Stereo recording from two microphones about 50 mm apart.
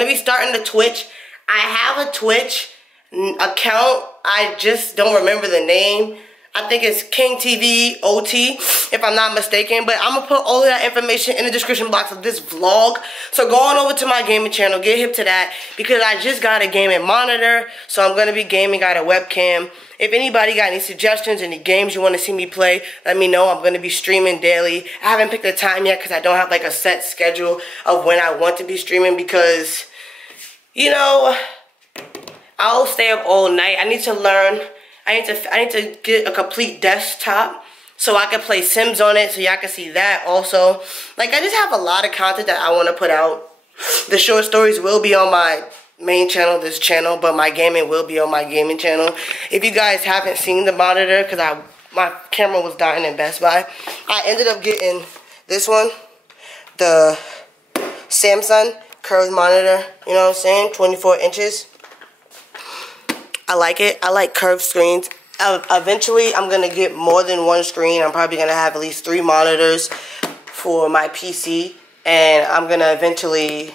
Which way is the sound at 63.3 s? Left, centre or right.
Centre.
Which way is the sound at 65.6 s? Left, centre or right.
Centre.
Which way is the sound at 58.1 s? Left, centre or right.
Centre.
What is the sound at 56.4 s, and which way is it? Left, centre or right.
Chopping, centre.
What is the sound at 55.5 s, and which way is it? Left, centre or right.
Speech, centre.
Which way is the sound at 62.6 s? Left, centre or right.
Centre.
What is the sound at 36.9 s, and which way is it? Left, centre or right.
Speech, centre.